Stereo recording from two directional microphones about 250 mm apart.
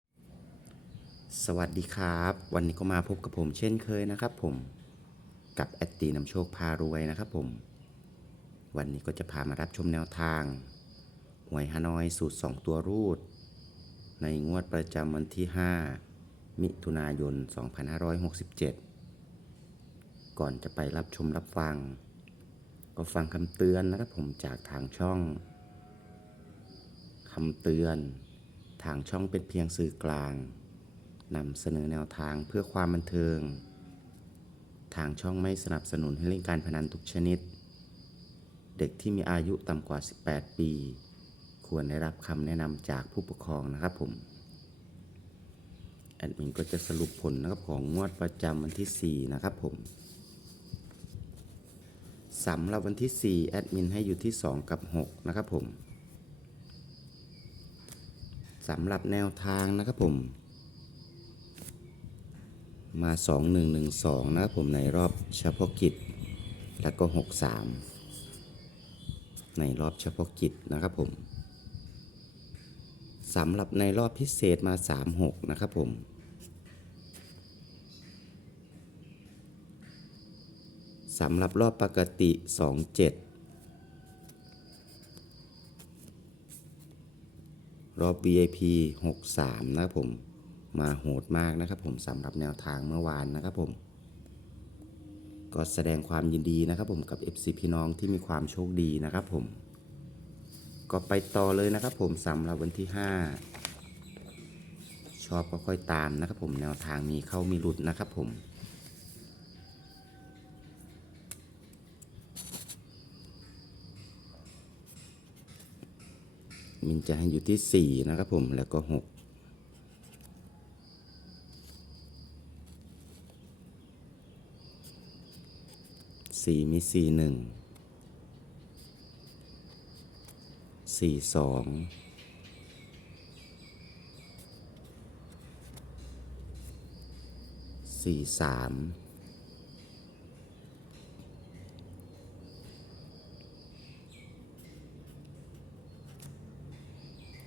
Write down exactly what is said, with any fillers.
สวัสดีครับวันนี้ก็มาพบกับผมเช่นเคยนะครับผมกับแอดตีนำโชคพารวยนะครับผมวันนี้ก็จะพามารับชมแนวทางหวยฮานอยสูตรสองตัวรูดในงวดประจำวันที่ห้ามิถุนายนสองพันห้าร้อยหกสิบเจ็ดก่อนจะไปรับชมรับฟังก็ฟังคำเตือนนะครับผมจากทางช่องคำเตือนทางช่องเป็นเพียงสื่อกลางนำเสนอแนวทางเพื่อความบันเทิงทางช่องไม่สนับสนุนให้เล่นการพนันทุกชนิดเด็กที่มีอายุต่ำกว่าสิบแปดปีควรได้รับคำแนะนำจากผู้ปกครองนะครับผมแอดมินก็จะสรุปผลนะครับของงวดประจำวันที่สี่นะครับผมสำหรับวันที่สี่แอดมินให้อยู่ที่สองกับหกนะครับผมสำหรับแนวทางนะครับผมมาสองหนึ่งหนึ่งสองนะครับผมในรอบเฉพาะกิจแล้วก็หกสามในรอบเฉพาะกิจนะครับผมสำหรับในรอบพิเศษมาสามหกนะครับผมสำหรับรอบปกติสองเจ็ดรอบ วี ไอ พี หกสามนะครับผมมาโหดมากนะครับผมสำหรับแนวทางเมื่อวานนะครับผมก็แสดงความยินดีนะครับผมกับ เอฟ ซี พี่น้องที่มีความโชคดีนะครับผมก็ไปต่อเลยนะครับผมสำหรับวันที่ห้าชอบก็ค่อยตามนะครับผมแนวทางมีเข้ามีหลุดนะครับผมมินจะให้อยู่ที่สี่นะครับผมแล้วก็หกสี่มีสี่หนึ่งสี่สองสี่สาม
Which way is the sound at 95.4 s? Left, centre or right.
Left.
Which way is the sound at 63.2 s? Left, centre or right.
Left.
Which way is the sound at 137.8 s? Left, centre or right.
Centre.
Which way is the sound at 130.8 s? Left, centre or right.
Left.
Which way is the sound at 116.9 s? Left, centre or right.
Centre.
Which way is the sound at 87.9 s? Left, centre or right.
Left.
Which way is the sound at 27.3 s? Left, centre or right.
Centre.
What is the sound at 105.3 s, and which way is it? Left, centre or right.
Speech, centre.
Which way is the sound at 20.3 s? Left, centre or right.
Centre.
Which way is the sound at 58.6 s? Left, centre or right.
Centre.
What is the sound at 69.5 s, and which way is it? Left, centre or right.
Speech, left.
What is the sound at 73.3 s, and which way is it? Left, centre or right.
Speech, left.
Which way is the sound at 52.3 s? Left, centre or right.
Centre.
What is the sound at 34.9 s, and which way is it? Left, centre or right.
Speech, centre.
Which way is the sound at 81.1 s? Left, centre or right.
Left.